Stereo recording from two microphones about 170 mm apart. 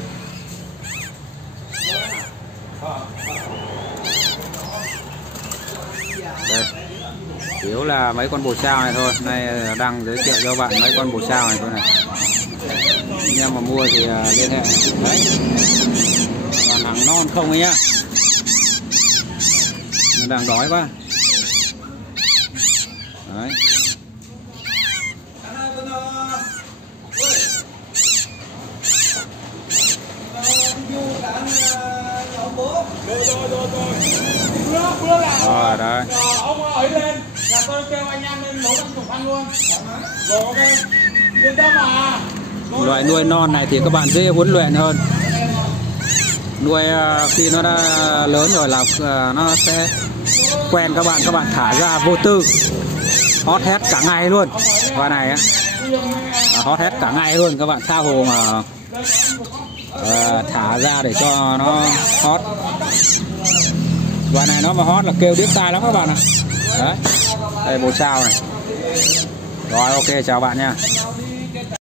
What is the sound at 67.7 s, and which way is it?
Speech, 20° left (ahead or behind).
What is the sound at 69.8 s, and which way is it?
Speech, 20° left (ahead or behind).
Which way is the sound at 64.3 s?
35° left (ahead or behind).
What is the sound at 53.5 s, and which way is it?
Speech, 25° left (ahead or behind).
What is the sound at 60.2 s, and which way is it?
Speech, 30° left (ahead or behind).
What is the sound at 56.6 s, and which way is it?
Speech, 25° left (ahead or behind).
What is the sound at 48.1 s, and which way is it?
Speech, 25° left (ahead or behind).